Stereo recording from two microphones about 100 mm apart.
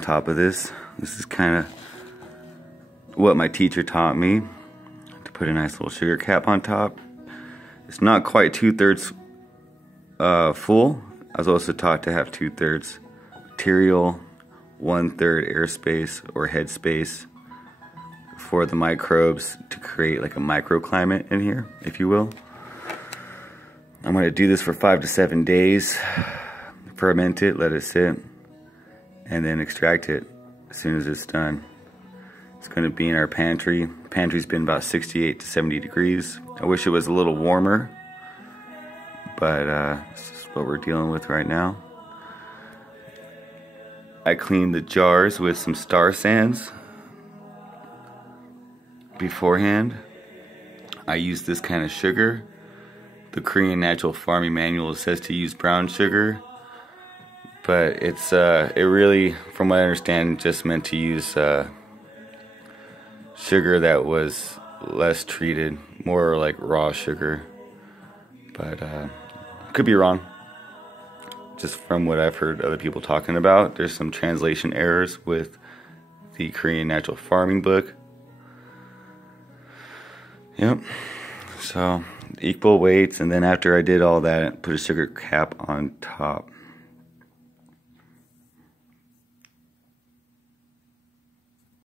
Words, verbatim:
top of this. This is kind of what my teacher taught me, to put a nice little sugar cap on top. It's not quite two-thirds uh, full. I was also taught to have two-thirds material, one-third airspace or headspace for the microbes to create like a microclimate in here, if you will. I'm going to do this for five to seven days, ferment it, let it sit, and then extract it as soon as it's done. It's going to be in our pantry. Pantry's been about sixty-eight to seventy degrees. I wish it was a little warmer, but uh, this is what we're dealing with right now. I cleaned the jars with some Star Sands beforehand. I used this kind of sugar. The Korean Natural Farming Manual says to use brown sugar, but it's uh, it really, from what I understand, just meant to use uh, sugar that was less treated, more like raw sugar. But uh, could be wrong. Just from what I've heard other people talking about, there's some translation errors with the Korean Natural Farming book. Yep. So equal weights, and then after I did all that, put a sugar cap on top.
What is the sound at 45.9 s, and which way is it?
Speech, 10° right (ahead or behind).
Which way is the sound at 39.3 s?
20° left (ahead or behind).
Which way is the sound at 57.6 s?
5° right (ahead or behind).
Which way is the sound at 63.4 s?
5° right (ahead or behind).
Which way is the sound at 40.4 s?
20° left (ahead or behind).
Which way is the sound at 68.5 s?
Centre (ahead or behind).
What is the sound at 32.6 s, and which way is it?
Speech, 20° left (ahead or behind).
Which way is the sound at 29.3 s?
15° left (ahead or behind).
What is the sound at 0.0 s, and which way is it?
Speech, 15° left (ahead or behind).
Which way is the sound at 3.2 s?
15° left (ahead or behind).